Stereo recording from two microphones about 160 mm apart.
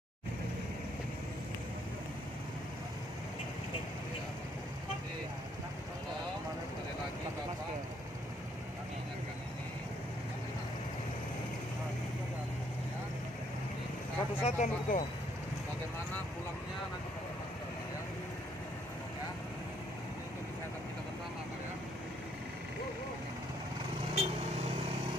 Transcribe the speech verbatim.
Satu-satu begitu. Bagaimana pulangnya nanti pakai masker ya. Ya. Ini untuk kesehatan kita bersama, Pak ya.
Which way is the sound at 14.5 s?
50° left (ahead or behind).